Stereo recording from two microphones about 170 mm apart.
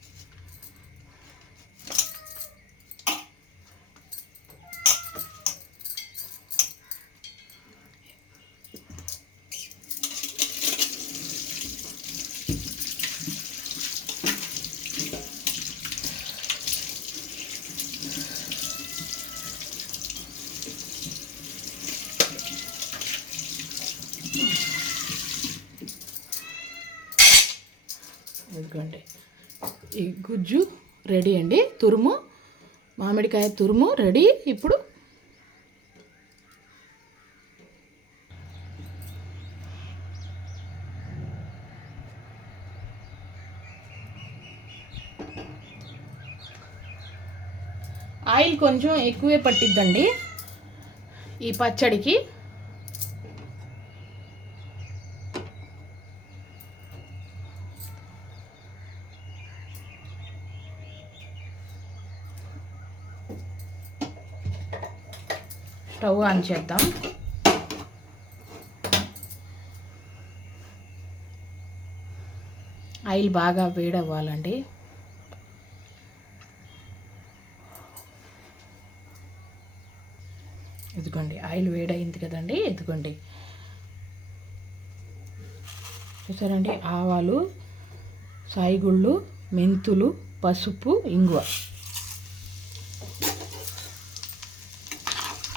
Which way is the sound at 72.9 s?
5° left (ahead or behind).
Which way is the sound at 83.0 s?
30° right (ahead or behind).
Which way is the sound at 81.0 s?
30° right (ahead or behind).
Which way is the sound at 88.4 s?
50° right (ahead or behind).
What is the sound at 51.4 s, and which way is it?
Speech, centre (ahead or behind).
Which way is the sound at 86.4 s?
40° right (ahead or behind).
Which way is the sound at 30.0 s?
55° right (ahead or behind).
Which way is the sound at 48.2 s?
35° right (ahead or behind).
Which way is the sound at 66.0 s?
5° right (ahead or behind).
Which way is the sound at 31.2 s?
65° right (ahead or behind).